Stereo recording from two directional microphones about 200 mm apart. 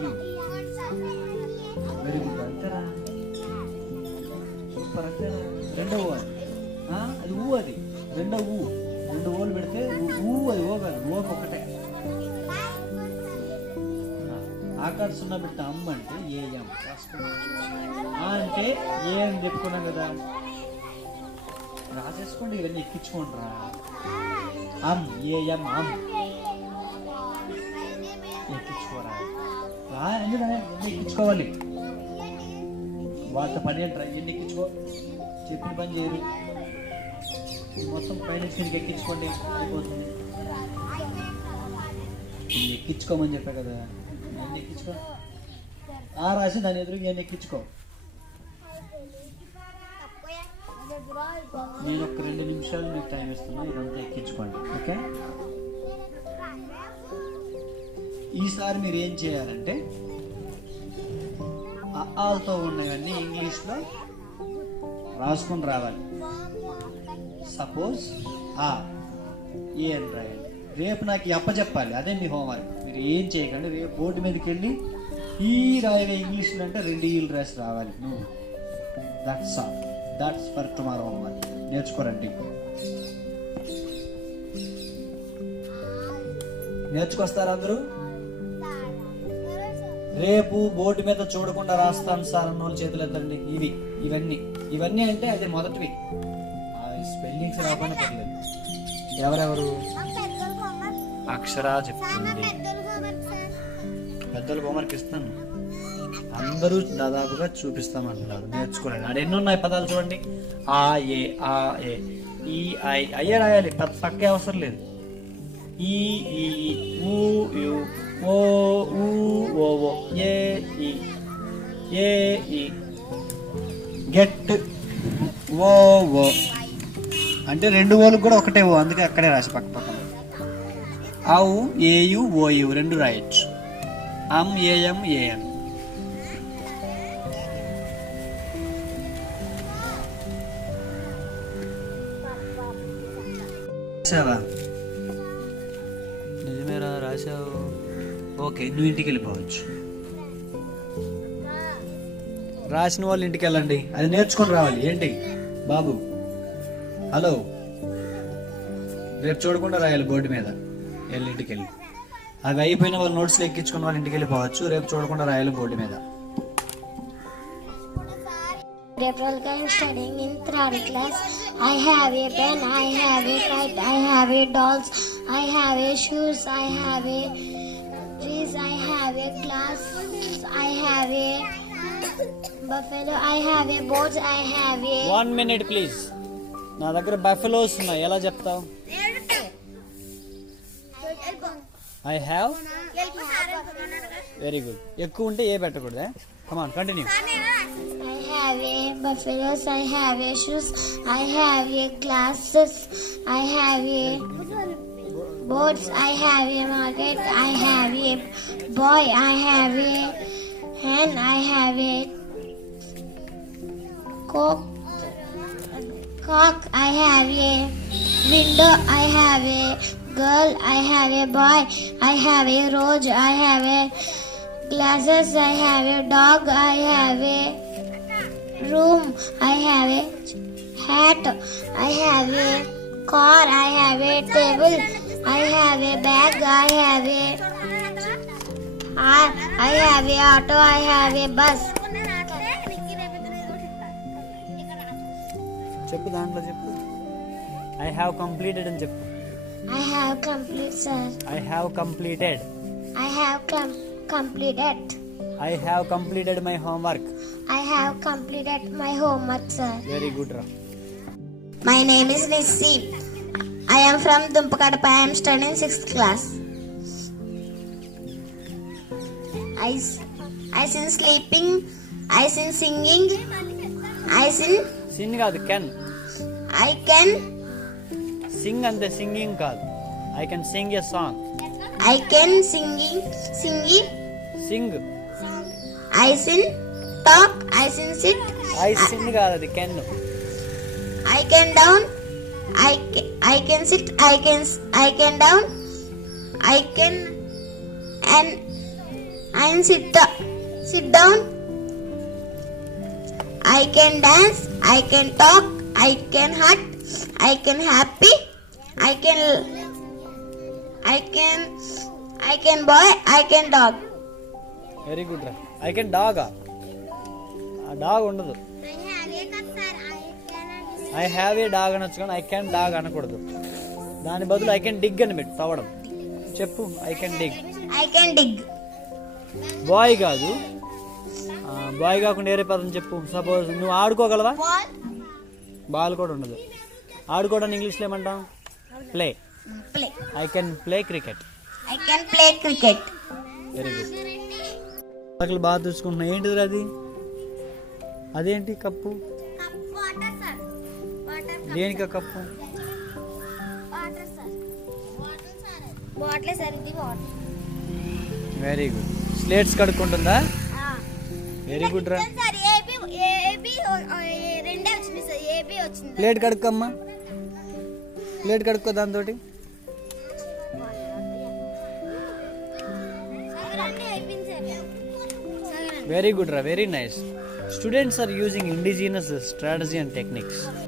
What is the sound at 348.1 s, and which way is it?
Speech, 20° left (ahead or behind).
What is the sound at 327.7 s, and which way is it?
Speech, 15° right (ahead or behind).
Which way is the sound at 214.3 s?
20° right (ahead or behind).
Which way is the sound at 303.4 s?
20° right (ahead or behind).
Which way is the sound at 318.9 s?
55° right (ahead or behind).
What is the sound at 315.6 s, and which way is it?
Speech, 10° left (ahead or behind).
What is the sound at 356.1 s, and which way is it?
Speech, 35° left (ahead or behind).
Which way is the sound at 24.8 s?
20° right (ahead or behind).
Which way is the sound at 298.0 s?
15° right (ahead or behind).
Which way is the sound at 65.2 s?
25° right (ahead or behind).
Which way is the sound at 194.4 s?
20° left (ahead or behind).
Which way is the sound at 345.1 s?
20° left (ahead or behind).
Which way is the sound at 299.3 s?
15° right (ahead or behind).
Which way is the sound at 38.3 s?
20° right (ahead or behind).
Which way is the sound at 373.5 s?
35° left (ahead or behind).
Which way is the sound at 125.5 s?
15° right (ahead or behind).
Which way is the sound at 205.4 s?
20° right (ahead or behind).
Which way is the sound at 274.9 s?
10° left (ahead or behind).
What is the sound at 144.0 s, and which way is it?
A man's voice, 55° right (ahead or behind).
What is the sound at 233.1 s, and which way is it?
Music, 20° right (ahead or behind).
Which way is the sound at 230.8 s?
20° right (ahead or behind).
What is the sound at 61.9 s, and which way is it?
Speech, 25° right (ahead or behind).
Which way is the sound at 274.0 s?
15° right (ahead or behind).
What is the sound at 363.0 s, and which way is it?
Child singing, 35° left (ahead or behind).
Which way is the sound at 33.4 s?
20° right (ahead or behind).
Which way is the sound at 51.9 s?
25° right (ahead or behind).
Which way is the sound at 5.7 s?
25° right (ahead or behind).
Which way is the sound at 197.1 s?
50° right (ahead or behind).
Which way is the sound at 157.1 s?
55° right (ahead or behind).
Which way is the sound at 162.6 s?
30° right (ahead or behind).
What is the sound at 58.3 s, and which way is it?
Speech, 25° right (ahead or behind).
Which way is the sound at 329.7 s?
10° left (ahead or behind).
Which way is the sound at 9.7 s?
20° right (ahead or behind).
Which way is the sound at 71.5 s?
20° right (ahead or behind).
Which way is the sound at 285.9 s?
20° right (ahead or behind).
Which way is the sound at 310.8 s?
15° right (ahead or behind).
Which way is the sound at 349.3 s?
55° left (ahead or behind).